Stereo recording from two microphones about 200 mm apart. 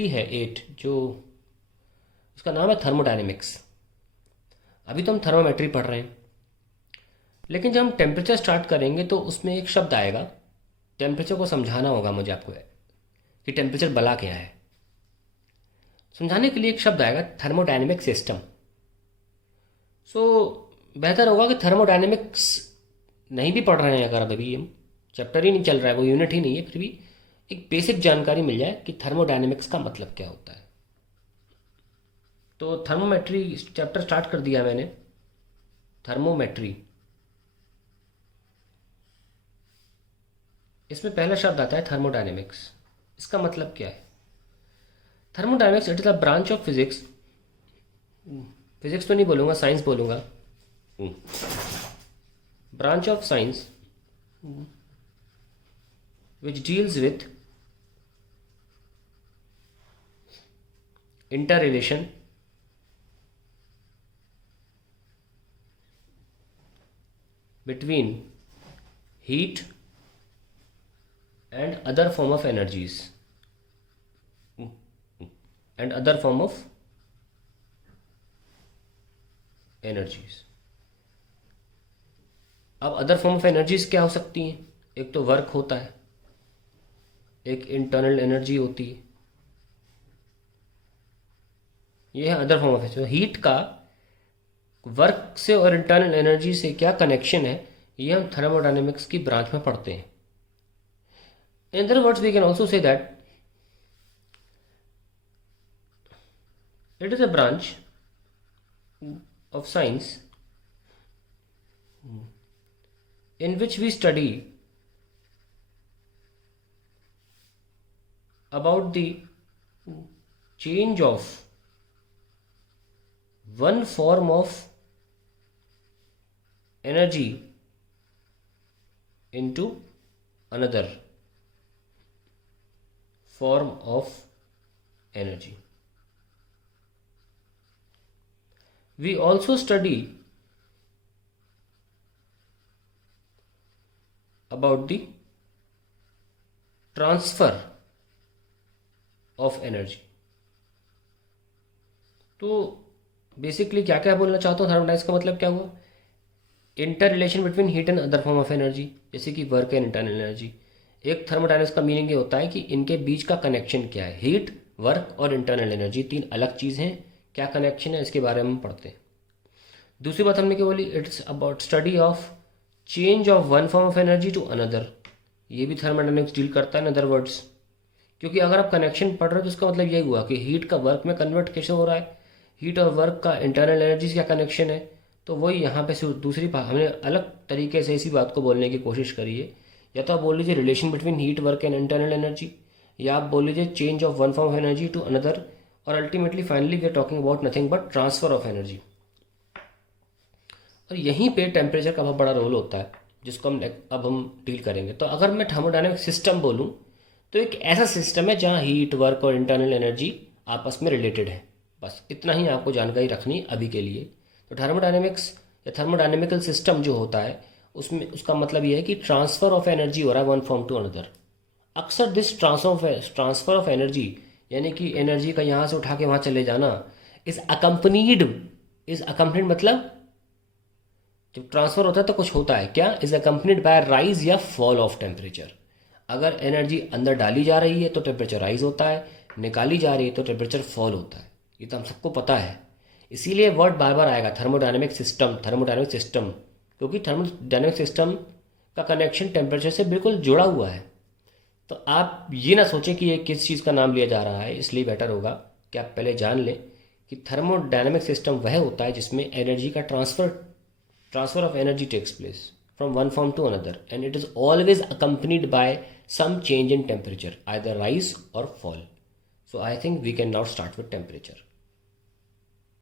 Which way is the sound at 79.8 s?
55° left (ahead or behind).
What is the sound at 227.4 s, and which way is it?
Speech, 40° left (ahead or behind).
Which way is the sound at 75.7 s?
50° left (ahead or behind).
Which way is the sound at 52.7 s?
55° left (ahead or behind).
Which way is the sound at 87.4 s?
50° left (ahead or behind).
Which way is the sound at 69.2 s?
50° left (ahead or behind).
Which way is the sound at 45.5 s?
55° left (ahead or behind).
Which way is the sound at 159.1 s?
50° left (ahead or behind).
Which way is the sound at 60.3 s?
50° left (ahead or behind).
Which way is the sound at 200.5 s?
45° left (ahead or behind).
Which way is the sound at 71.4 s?
55° left (ahead or behind).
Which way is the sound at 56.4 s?
55° left (ahead or behind).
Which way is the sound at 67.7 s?
50° left (ahead or behind).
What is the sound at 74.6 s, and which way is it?
Speech, 55° left (ahead or behind).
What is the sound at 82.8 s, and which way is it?
Speech, 50° left (ahead or behind).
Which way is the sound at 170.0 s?
50° left (ahead or behind).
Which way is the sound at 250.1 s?
40° left (ahead or behind).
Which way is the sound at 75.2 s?
55° left (ahead or behind).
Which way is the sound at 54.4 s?
60° left (ahead or behind).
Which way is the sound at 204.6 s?
40° left (ahead or behind).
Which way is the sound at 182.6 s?
50° left (ahead or behind).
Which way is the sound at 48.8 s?
50° left (ahead or behind).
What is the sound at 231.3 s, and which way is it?
Speech, 45° left (ahead or behind).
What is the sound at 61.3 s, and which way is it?
Speech, 55° left (ahead or behind).